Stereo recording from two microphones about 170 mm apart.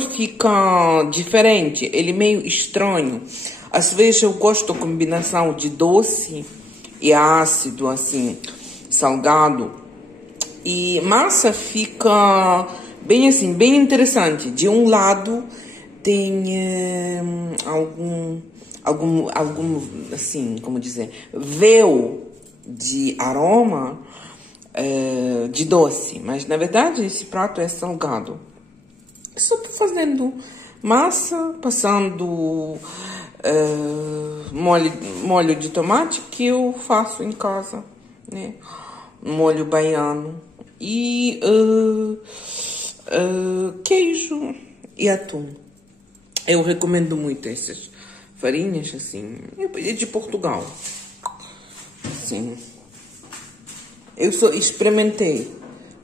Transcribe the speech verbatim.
fica diferente, ele meio estranho. Às vezes eu gosto da combinação de doce e ácido, assim, salgado. E massa fica bem assim, bem interessante. De um lado tem é, algum, algum, algum, assim, como dizer, véu de aroma é, de doce. Mas, na verdade, esse prato é salgado. Só tô fazendo massa, passando é, molho, molho de tomate que eu faço em casa, né? Molho baiano e uh, uh, queijo e atum. Eu recomendo muito essas farinhas, assim, é de Portugal. Assim, eu só experimentei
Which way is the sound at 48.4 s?
10° right (ahead or behind).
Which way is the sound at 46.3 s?
35° right (ahead or behind).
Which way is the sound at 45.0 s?
20° right (ahead or behind).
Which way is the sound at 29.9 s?
25° right (ahead or behind).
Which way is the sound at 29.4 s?
25° right (ahead or behind).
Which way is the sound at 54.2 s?
20° right (ahead or behind).